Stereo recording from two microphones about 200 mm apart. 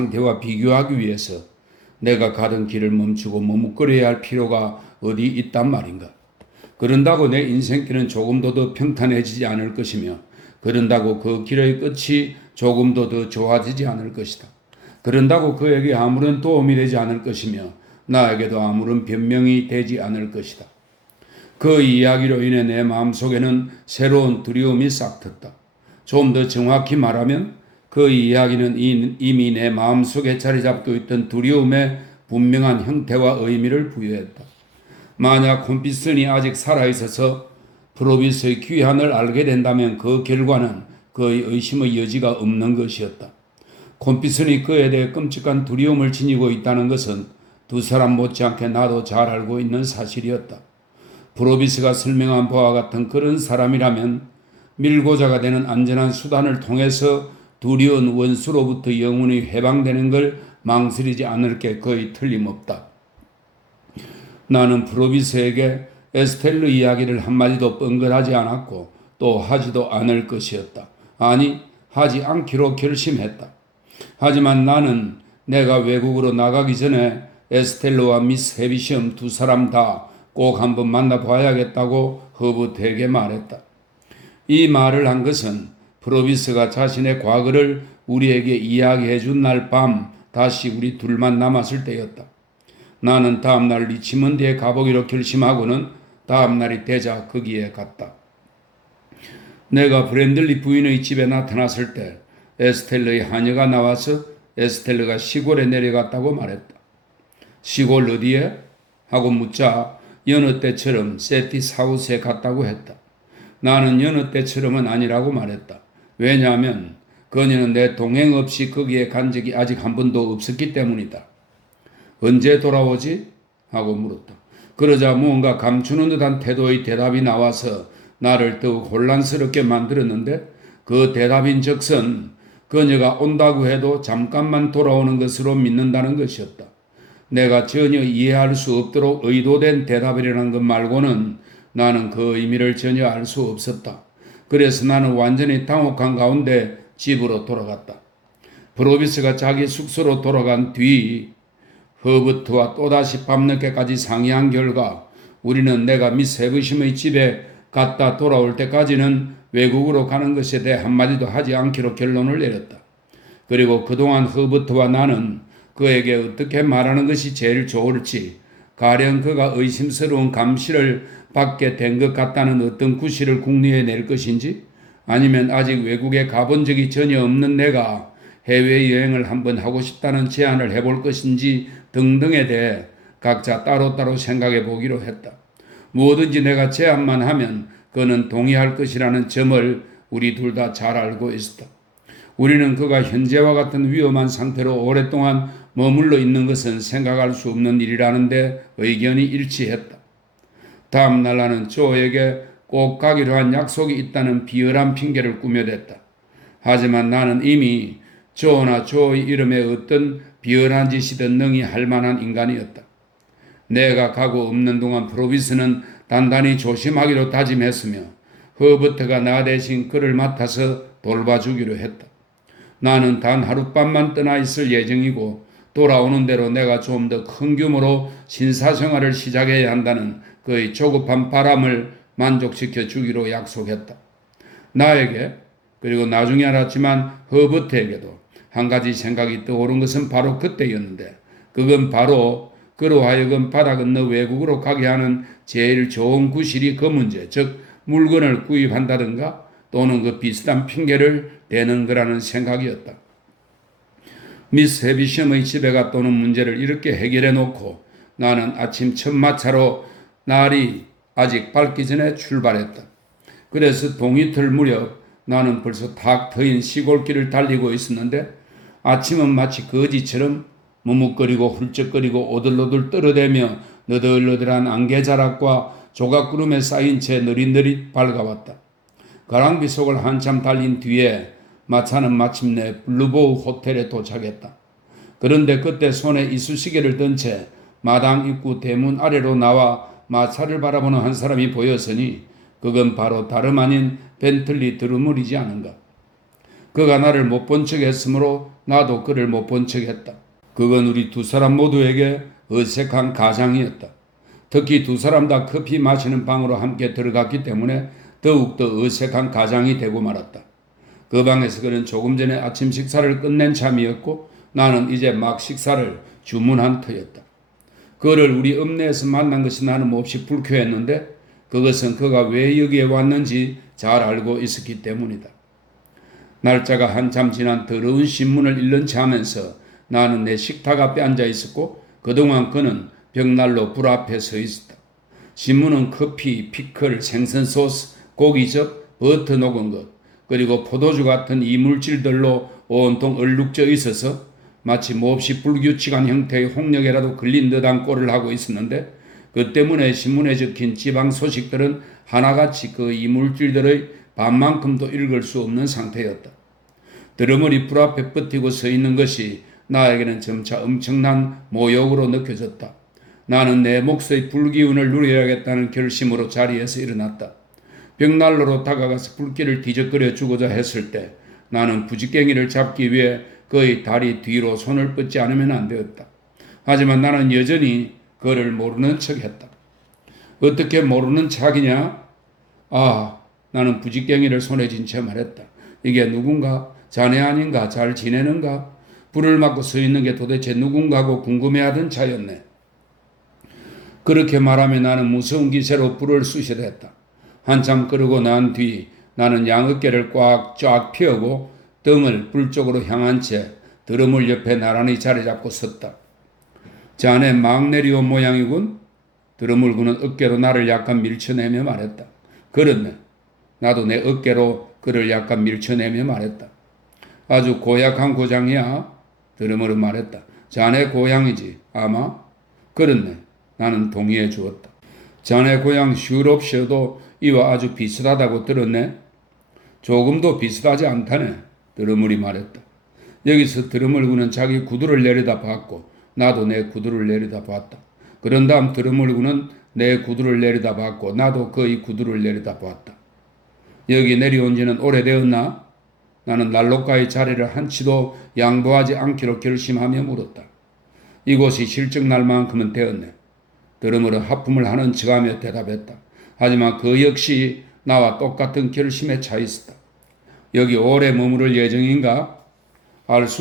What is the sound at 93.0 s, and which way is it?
Speech, 40° right (ahead or behind).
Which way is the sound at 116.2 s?
40° right (ahead or behind).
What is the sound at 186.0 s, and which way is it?
Speech, 40° right (ahead or behind).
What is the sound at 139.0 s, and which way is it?
A man's voice, 40° right (ahead or behind).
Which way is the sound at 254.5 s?
40° right (ahead or behind).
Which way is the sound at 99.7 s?
40° right (ahead or behind).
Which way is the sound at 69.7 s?
40° right (ahead or behind).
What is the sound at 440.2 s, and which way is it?
A man's voice, 45° right (ahead or behind).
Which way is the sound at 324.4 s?
40° right (ahead or behind).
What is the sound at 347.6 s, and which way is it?
A man's voice, 40° right (ahead or behind).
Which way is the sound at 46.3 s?
35° right (ahead or behind).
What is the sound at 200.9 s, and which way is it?
Speech, 40° right (ahead or behind).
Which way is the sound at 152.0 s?
40° right (ahead or behind).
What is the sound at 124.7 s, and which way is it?
Speech, 40° right (ahead or behind).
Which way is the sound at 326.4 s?
40° right (ahead or behind).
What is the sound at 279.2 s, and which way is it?
Speech, 40° right (ahead or behind).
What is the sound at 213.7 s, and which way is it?
Speech, 45° right (ahead or behind).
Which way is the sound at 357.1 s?
40° right (ahead or behind).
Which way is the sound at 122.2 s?
40° right (ahead or behind).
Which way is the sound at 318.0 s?
40° right (ahead or behind).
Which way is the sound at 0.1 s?
40° right (ahead or behind).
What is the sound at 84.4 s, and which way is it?
A man's voice, 40° right (ahead or behind).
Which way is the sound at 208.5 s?
45° right (ahead or behind).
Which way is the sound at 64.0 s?
35° right (ahead or behind).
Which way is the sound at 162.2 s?
40° right (ahead or behind).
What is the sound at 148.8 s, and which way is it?
A man's voice, 40° right (ahead or behind).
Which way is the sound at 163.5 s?
40° right (ahead or behind).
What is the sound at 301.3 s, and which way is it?
Speech, 40° right (ahead or behind).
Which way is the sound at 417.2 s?
40° right (ahead or behind).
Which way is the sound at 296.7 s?
40° right (ahead or behind).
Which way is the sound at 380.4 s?
40° right (ahead or behind).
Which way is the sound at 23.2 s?
40° right (ahead or behind).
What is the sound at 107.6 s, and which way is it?
Speech, 40° right (ahead or behind).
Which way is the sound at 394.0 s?
40° right (ahead or behind).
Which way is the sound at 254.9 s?
40° right (ahead or behind).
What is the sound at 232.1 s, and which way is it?
A man's voice, 40° right (ahead or behind).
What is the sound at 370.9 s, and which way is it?
Speech, 45° right (ahead or behind).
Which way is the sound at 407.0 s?
40° right (ahead or behind).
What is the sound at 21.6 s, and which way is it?
Speech, 40° right (ahead or behind).